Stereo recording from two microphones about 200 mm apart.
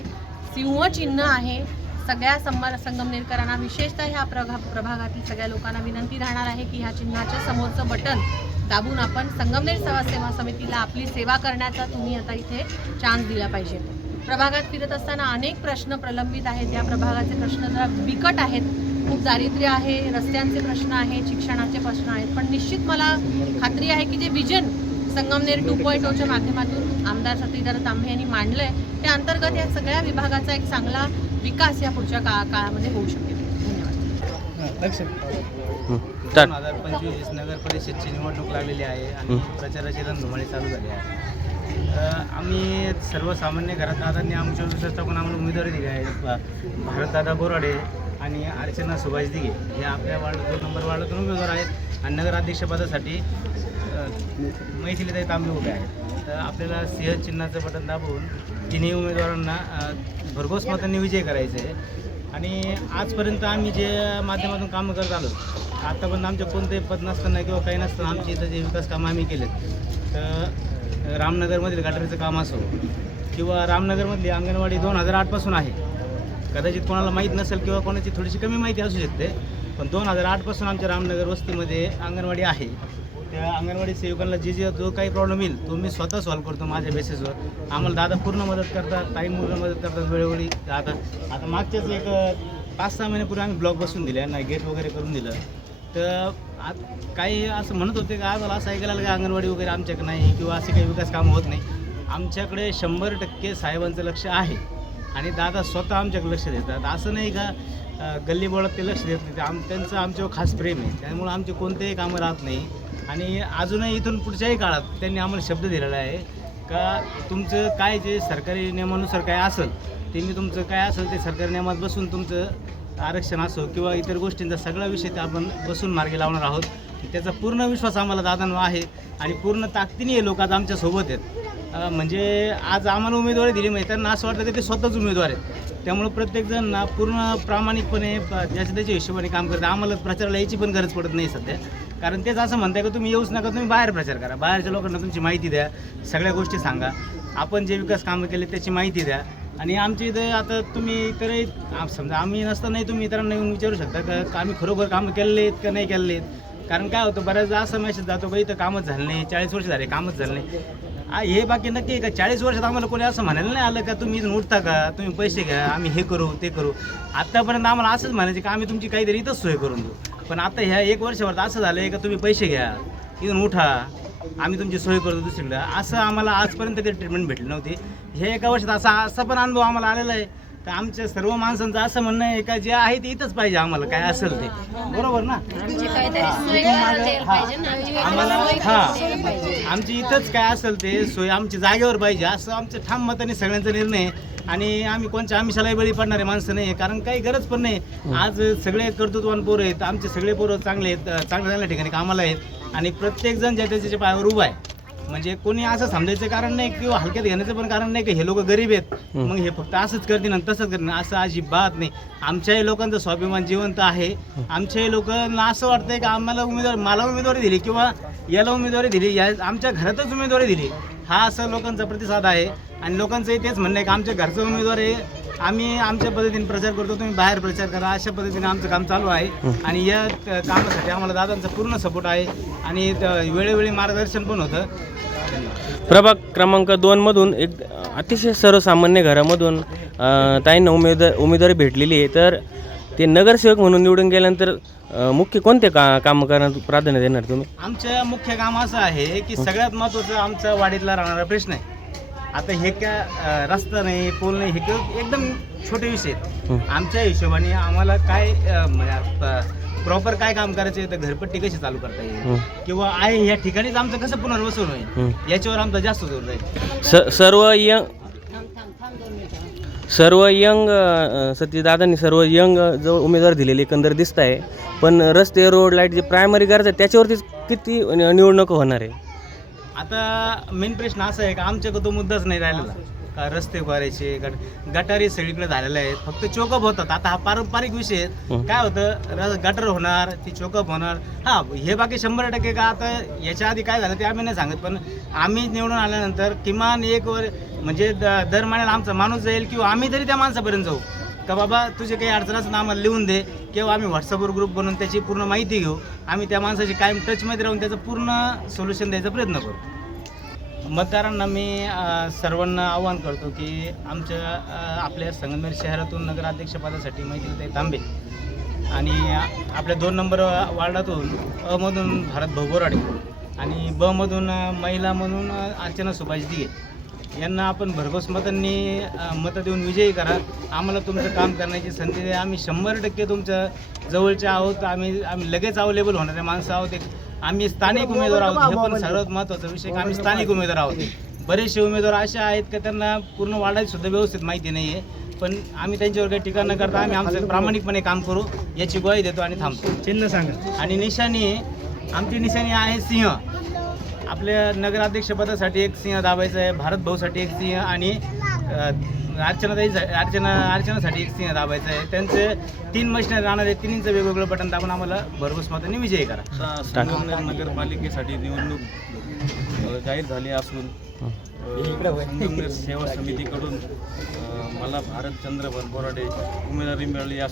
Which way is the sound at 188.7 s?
Centre (ahead or behind).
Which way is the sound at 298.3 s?
15° right (ahead or behind).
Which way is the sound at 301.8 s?
Centre (ahead or behind).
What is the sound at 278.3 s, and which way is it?
Speech, centre (ahead or behind).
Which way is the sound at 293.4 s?
5° left (ahead or behind).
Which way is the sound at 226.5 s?
5° left (ahead or behind).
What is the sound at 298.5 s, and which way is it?
Speech, 5° left (ahead or behind).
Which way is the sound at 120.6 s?
5° left (ahead or behind).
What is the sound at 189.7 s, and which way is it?
Speech, 10° left (ahead or behind).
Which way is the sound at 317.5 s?
5° left (ahead or behind).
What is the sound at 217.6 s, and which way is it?
A man's voice, 5° left (ahead or behind).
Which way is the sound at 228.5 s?
10° right (ahead or behind).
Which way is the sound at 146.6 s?
5° right (ahead or behind).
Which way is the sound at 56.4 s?
5° right (ahead or behind).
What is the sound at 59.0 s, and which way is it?
Speech, 5° right (ahead or behind).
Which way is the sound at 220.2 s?
10° right (ahead or behind).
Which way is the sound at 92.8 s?
5° left (ahead or behind).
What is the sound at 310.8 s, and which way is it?
Speech, 5° left (ahead or behind).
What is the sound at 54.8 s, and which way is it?
Speech, 5° right (ahead or behind).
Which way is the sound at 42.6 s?
10° right (ahead or behind).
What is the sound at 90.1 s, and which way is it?
Speech, 5° left (ahead or behind).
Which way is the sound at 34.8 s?
40° right (ahead or behind).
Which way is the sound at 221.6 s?
15° right (ahead or behind).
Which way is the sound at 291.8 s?
5° left (ahead or behind).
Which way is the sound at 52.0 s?
Centre (ahead or behind).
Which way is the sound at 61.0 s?
5° left (ahead or behind).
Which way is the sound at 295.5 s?
Centre (ahead or behind).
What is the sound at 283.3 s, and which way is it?
Speech, 10° right (ahead or behind).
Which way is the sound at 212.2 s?
5° left (ahead or behind).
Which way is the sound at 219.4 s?
5° left (ahead or behind).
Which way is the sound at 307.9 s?
10° right (ahead or behind).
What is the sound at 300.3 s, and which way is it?
Speech, 10° right (ahead or behind).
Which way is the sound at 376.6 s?
Centre (ahead or behind).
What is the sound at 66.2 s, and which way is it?
Speech, 5° left (ahead or behind).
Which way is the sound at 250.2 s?
10° right (ahead or behind).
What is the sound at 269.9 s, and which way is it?
Speech, 5° left (ahead or behind).